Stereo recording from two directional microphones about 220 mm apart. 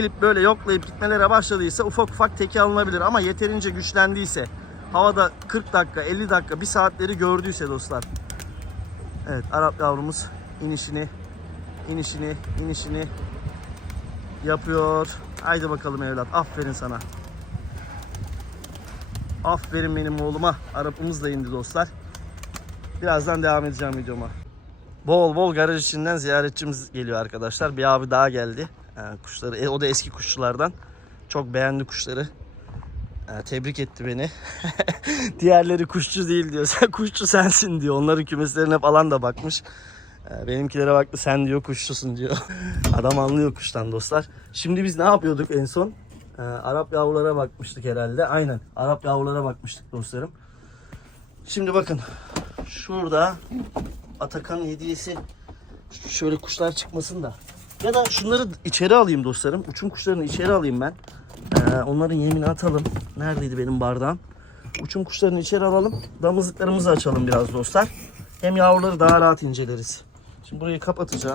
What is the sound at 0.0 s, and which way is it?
Speech, 20° left (ahead or behind).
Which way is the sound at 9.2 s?
15° left (ahead or behind).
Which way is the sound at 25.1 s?
10° right (ahead or behind).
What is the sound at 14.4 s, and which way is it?
Speech, 15° left (ahead or behind).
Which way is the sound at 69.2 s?
15° left (ahead or behind).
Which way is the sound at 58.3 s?
15° right (ahead or behind).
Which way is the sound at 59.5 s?
15° left (ahead or behind).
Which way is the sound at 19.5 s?
15° left (ahead or behind).